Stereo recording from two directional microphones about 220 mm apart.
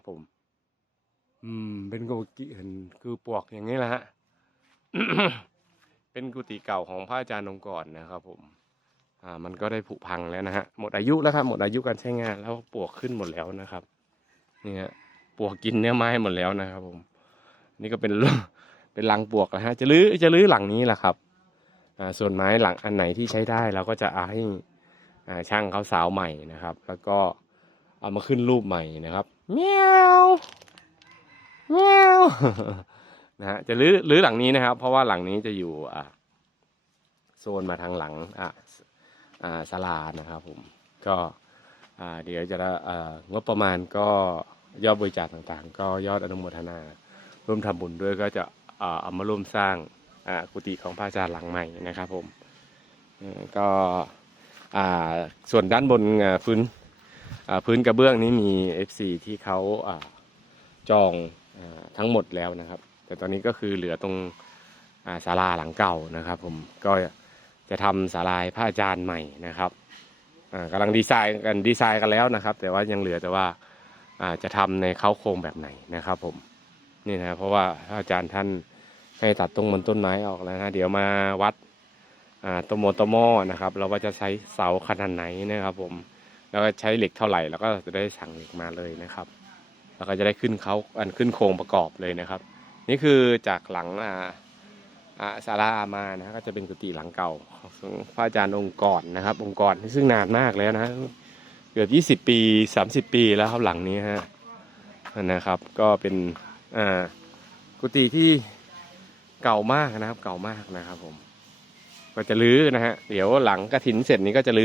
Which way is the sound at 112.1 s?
10° left (ahead or behind).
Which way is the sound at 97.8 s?
5° right (ahead or behind).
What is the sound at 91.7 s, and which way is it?
Speech, centre (ahead or behind).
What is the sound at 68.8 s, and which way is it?
Speech, 5° left (ahead or behind).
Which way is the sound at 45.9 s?
20° left (ahead or behind).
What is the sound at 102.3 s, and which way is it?
Speech, centre (ahead or behind).